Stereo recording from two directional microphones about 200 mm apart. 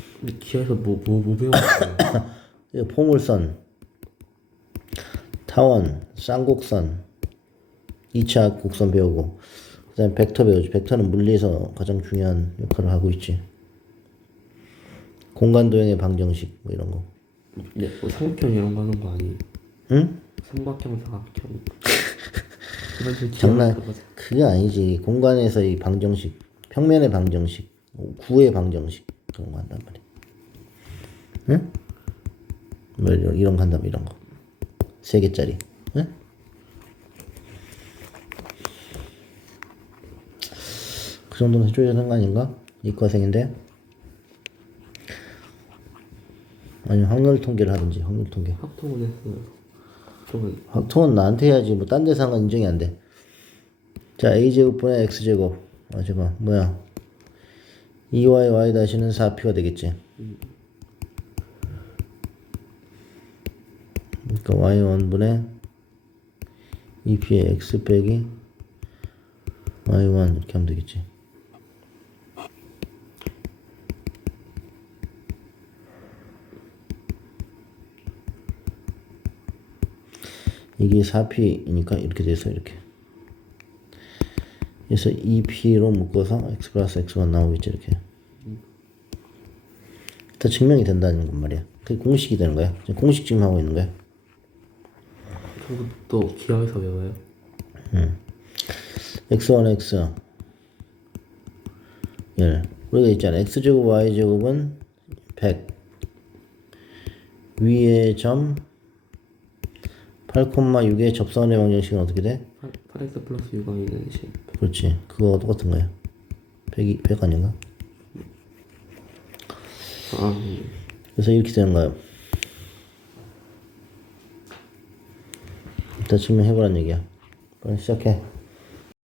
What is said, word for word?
근데 기아에서 뭐, 뭐, 뭐 배웠어요? 포물선, 타원, 쌍곡선, 이 차 곡선 배우고, 그 다음에 벡터 배우지. 벡터는 물리에서 가장 중요한 역할을 하고 있지. 공간도형의 방정식, 뭐 이런 거. 네, 뭐 삼각형 이런 거 하는 거 아니에요? 응? 삼각형, 사각형. 장난, 그게 아니지. 공간에서 이 방정식, 평면의 방정식, 구의 방정식, 그런 거 한단 말이야. 응? 뭐 이런, 이런 거 한다면 이런 거. 세 개짜리. 응? 그 정도는 해줘야 되는 거 아닌가? 이과생인데? 아니면 확률 통계를 하든지, 확률 통계. 확통은 했어요. 확통은 나한테 해야지. 뭐 딴 데서 한 건 인정이 안 돼. 자, a제곱분의 x제곱. 아 잠깐 뭐야, 이 와이 y 다시는 사 피가 되겠지. 그러니까 와이 원분의 이 피의 x 빼기 와이 원 이렇게 하면 되겠지. 이게 사 피니까 이렇게 돼서 이렇게. 그래서 이 피로 묶어서 x 플러스 x가 나오겠지 이렇게. 다 증명이 된다는 건 말이야. 그게 공식이 되는 거야. 지금 공식 증명하고 있는 거야. 그것도 기하에서 외워요? 응. 엑스 원 x 일. 우리가 있잖아. x제곱 y제곱은 백. 위의 점 팔, 육의 접선의 방정식은 어떻게 돼? 팔 엑스 플러스 육이 있는 식. 그렇지. 그거 똑같은 거야. 백이, 백 아닌가? 아, 음. 그래서 이렇게 되는 거야. 일단 증명해보란 얘기야. 그럼 시작해.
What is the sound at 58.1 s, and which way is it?
Speech, 5° right (ahead or behind).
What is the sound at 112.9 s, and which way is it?
Speech, 20° right (ahead or behind).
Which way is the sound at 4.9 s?
Centre (ahead or behind).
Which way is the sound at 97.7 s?
5° right (ahead or behind).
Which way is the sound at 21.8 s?
Centre (ahead or behind).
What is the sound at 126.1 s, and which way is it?
Speech, 5° right (ahead or behind).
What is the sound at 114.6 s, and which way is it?
Speech, centre (ahead or behind).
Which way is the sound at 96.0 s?
20° right (ahead or behind).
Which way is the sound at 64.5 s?
Centre (ahead or behind).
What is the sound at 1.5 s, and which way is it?
A man's voice, centre (ahead or behind).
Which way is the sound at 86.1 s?
Centre (ahead or behind).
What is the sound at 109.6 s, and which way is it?
Speech, centre (ahead or behind).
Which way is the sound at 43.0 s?
Centre (ahead or behind).